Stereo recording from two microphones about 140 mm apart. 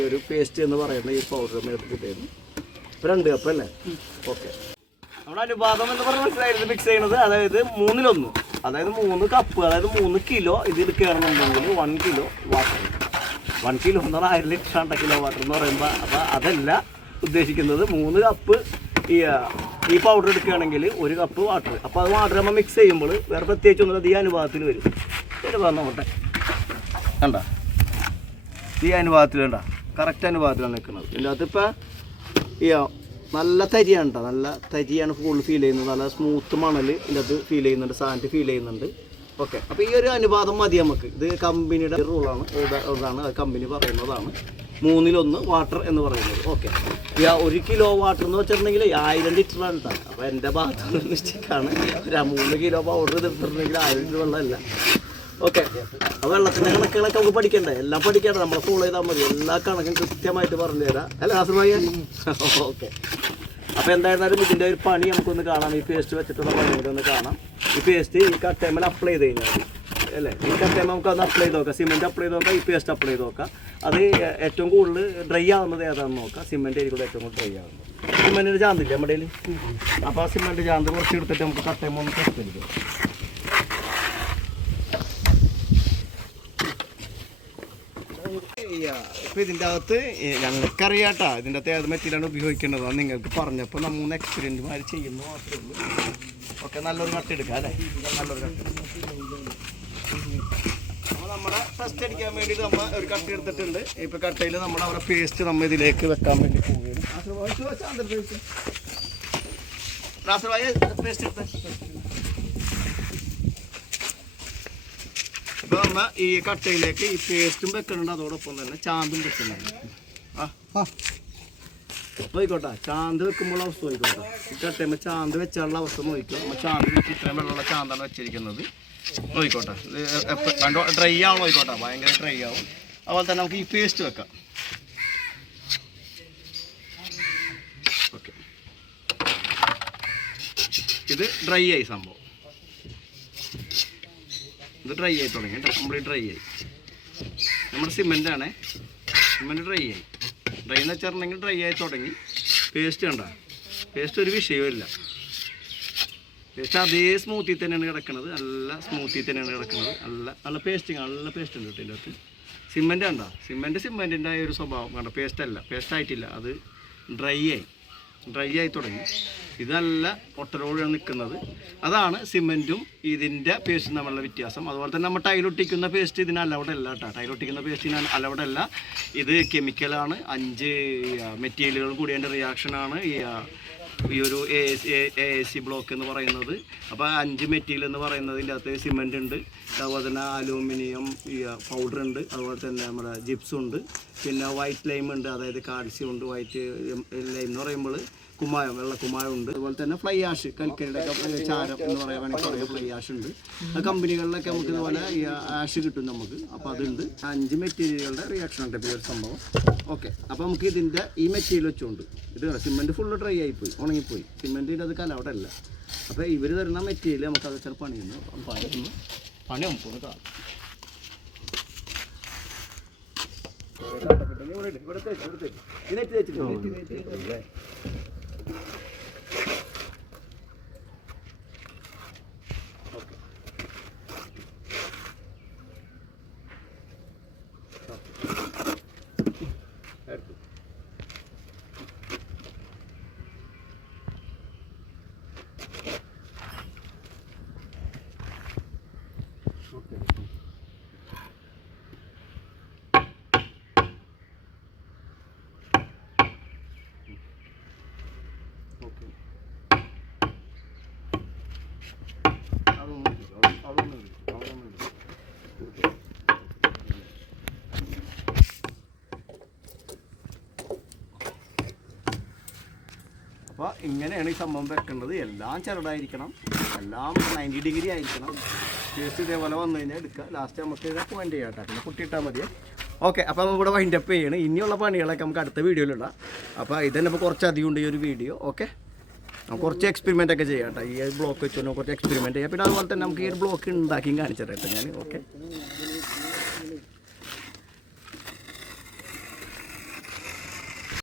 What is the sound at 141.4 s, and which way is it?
Speech, centre (ahead or behind).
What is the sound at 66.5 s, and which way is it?
Speech, 30° right (ahead or behind).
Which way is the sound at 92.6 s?
10° right (ahead or behind).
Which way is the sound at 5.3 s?
5° right (ahead or behind).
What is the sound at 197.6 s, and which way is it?
A man's voice, 5° right (ahead or behind).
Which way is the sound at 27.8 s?
20° right (ahead or behind).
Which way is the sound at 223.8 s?
40° right (ahead or behind).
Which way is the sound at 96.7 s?
5° right (ahead or behind).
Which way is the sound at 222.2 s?
15° left (ahead or behind).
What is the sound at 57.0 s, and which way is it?
Speech, centre (ahead or behind).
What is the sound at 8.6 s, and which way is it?
Speech, 10° right (ahead or behind).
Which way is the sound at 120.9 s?
30° right (ahead or behind).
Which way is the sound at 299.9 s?
Centre (ahead or behind).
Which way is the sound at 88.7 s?
30° right (ahead or behind).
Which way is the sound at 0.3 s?
15° left (ahead or behind).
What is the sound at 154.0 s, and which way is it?
Speech, 10° right (ahead or behind).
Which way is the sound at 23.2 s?
15° right (ahead or behind).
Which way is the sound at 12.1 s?
30° right (ahead or behind).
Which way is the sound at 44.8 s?
5° right (ahead or behind).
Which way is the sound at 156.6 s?
10° right (ahead or behind).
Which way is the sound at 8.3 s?
30° right (ahead or behind).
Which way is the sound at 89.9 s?
5° right (ahead or behind).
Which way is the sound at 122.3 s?
Centre (ahead or behind).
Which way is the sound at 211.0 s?
10° right (ahead or behind).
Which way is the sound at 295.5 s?
35° left (ahead or behind).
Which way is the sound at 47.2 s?
5° right (ahead or behind).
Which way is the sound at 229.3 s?
20° right (ahead or behind).